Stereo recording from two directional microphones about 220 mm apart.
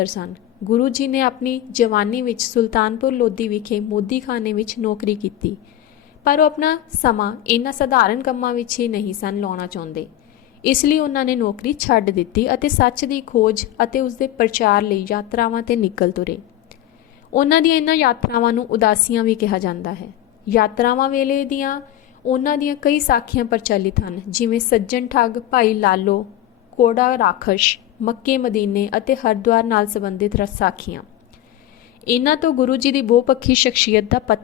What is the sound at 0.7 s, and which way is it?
A woman's voice, 35° left (ahead or behind).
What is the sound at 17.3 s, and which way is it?
A woman's voice, 40° left (ahead or behind).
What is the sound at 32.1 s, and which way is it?
A woman's voice, 40° left (ahead or behind).